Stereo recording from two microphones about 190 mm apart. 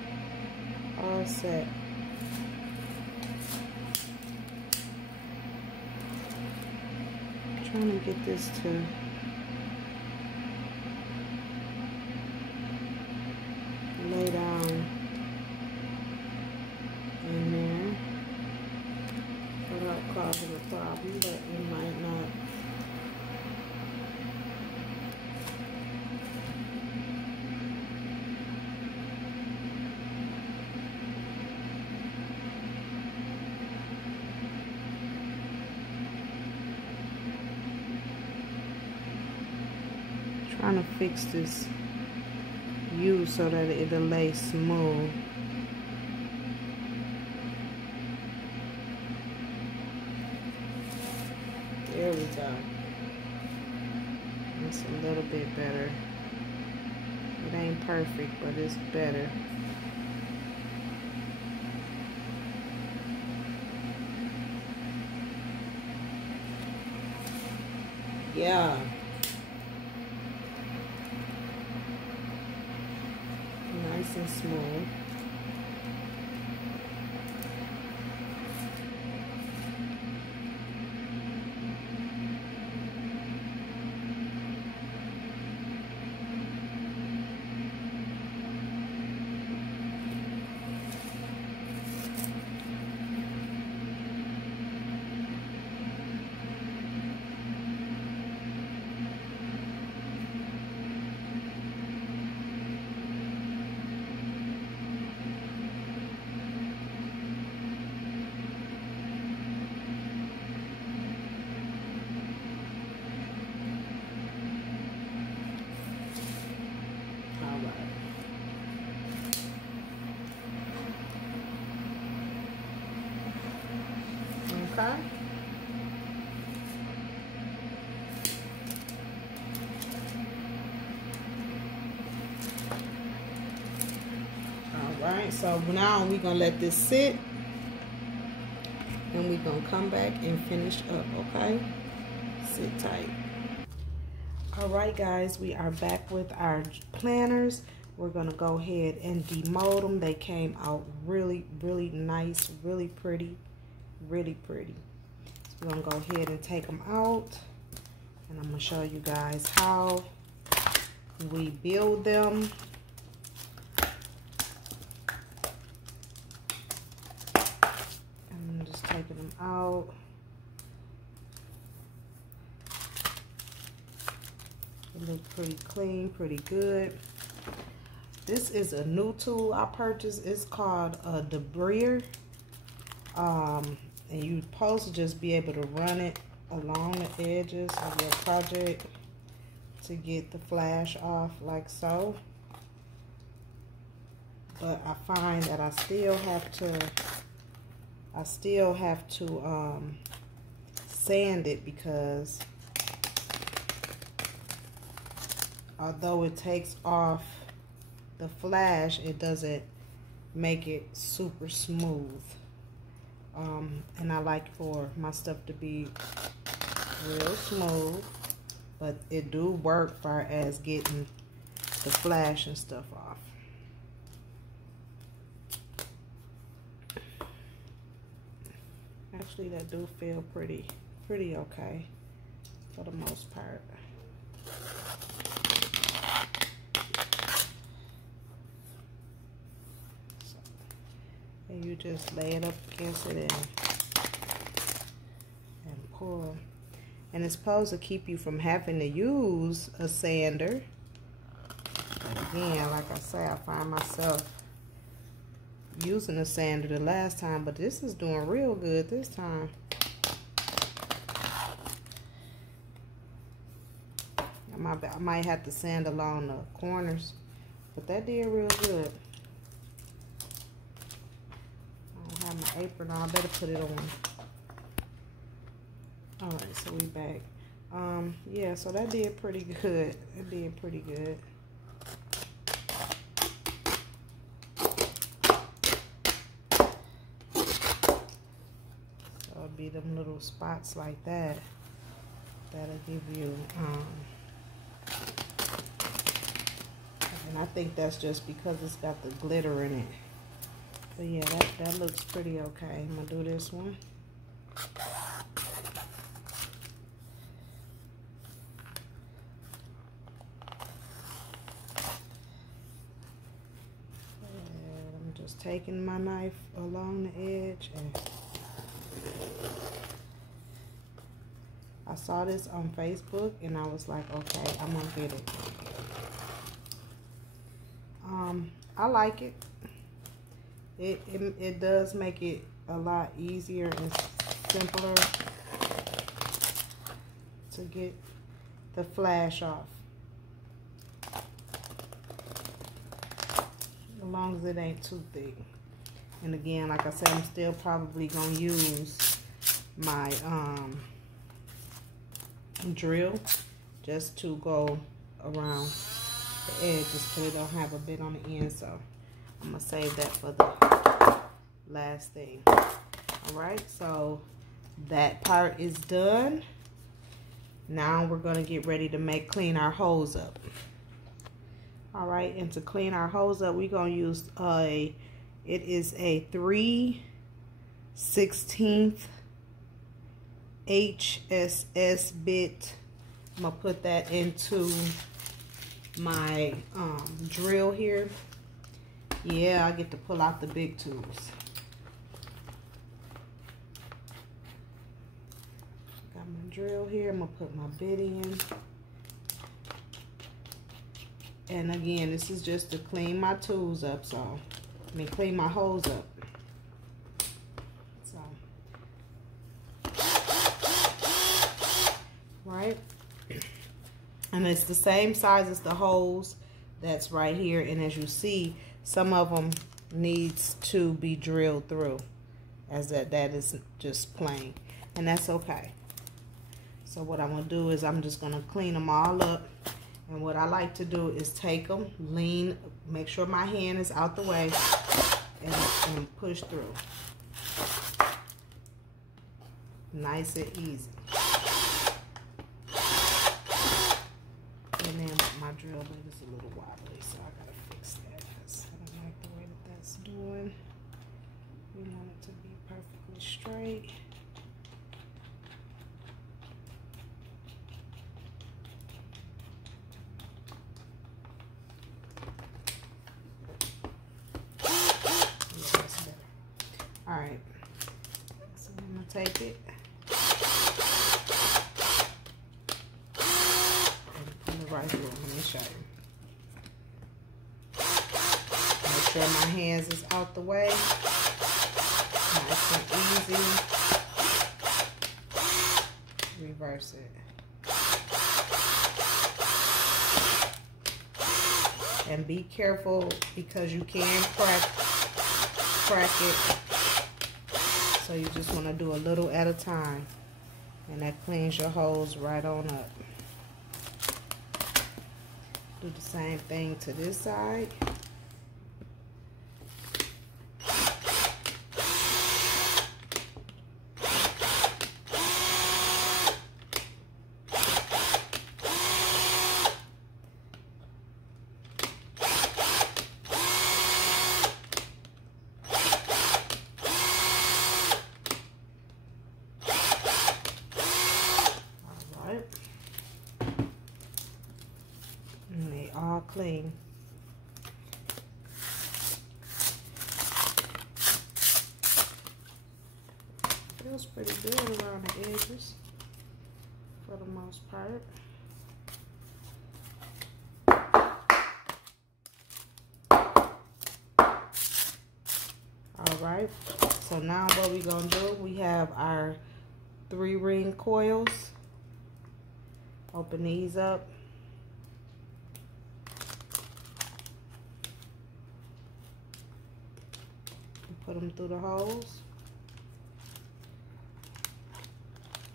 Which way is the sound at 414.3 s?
40° right (ahead or behind).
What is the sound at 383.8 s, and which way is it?
Speech, 40° right (ahead or behind).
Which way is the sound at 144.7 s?
35° right (ahead or behind).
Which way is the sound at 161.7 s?
40° right (ahead or behind).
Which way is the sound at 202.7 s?
15° right (ahead or behind).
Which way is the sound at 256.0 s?
45° right (ahead or behind).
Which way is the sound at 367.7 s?
35° right (ahead or behind).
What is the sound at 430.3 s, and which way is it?
Speech, 40° right (ahead or behind).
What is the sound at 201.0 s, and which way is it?
Speech, 40° right (ahead or behind).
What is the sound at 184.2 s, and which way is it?
Speech, 40° right (ahead or behind).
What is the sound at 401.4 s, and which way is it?
Speech, 40° right (ahead or behind).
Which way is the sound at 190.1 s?
40° right (ahead or behind).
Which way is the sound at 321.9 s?
40° right (ahead or behind).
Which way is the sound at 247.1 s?
40° right (ahead or behind).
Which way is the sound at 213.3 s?
40° right (ahead or behind).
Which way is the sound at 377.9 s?
40° right (ahead or behind).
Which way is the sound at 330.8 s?
40° right (ahead or behind).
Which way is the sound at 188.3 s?
35° right (ahead or behind).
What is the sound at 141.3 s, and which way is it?
Speech, 40° right (ahead or behind).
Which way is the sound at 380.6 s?
35° right (ahead or behind).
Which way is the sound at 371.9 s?
40° right (ahead or behind).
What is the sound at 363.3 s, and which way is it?
Speech, 45° right (ahead or behind).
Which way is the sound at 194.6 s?
40° right (ahead or behind).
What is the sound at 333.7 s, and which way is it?
Crumpling, 15° right (ahead or behind).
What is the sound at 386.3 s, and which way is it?
Speech, 35° right (ahead or behind).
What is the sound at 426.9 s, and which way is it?
Speech, 40° right (ahead or behind).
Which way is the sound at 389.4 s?
40° right (ahead or behind).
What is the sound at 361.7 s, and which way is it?
Speech, 40° right (ahead or behind).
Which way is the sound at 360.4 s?
Centre (ahead or behind).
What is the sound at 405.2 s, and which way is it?
Speech, 40° right (ahead or behind).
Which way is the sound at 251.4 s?
10° right (ahead or behind).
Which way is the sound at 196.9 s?
15° right (ahead or behind).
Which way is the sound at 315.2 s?
40° right (ahead or behind).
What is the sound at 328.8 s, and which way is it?
Speech, 40° right (ahead or behind).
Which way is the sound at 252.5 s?
35° right (ahead or behind).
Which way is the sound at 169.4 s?
35° right (ahead or behind).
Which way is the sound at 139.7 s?
45° right (ahead or behind).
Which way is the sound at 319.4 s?
Centre (ahead or behind).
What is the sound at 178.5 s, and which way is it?
Speech, 40° right (ahead or behind).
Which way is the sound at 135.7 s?
35° right (ahead or behind).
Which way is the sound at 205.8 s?
40° right (ahead or behind).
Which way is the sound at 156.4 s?
40° right (ahead or behind).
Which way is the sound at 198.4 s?
40° right (ahead or behind).